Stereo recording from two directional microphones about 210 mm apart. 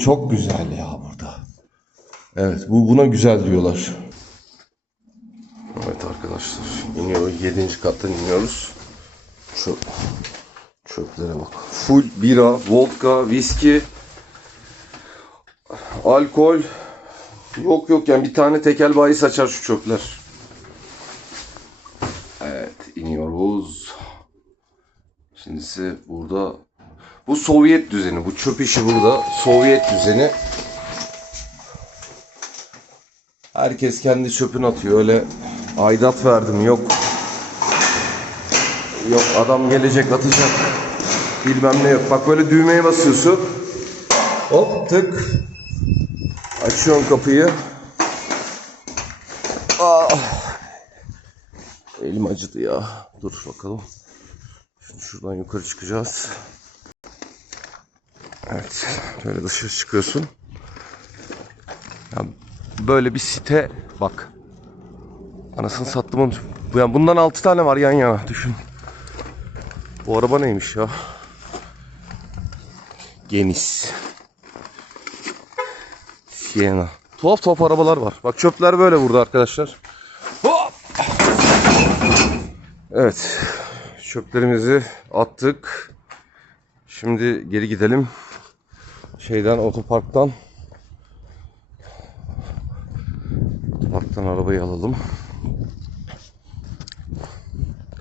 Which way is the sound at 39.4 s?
10° right (ahead or behind).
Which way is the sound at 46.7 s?
15° right (ahead or behind).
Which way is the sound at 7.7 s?
20° right (ahead or behind).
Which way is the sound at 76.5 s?
20° right (ahead or behind).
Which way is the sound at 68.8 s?
50° left (ahead or behind).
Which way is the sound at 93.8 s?
20° right (ahead or behind).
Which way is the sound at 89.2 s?
30° right (ahead or behind).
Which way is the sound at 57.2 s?
45° left (ahead or behind).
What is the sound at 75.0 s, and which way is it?
Toot, 40° left (ahead or behind).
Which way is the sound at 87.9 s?
15° right (ahead or behind).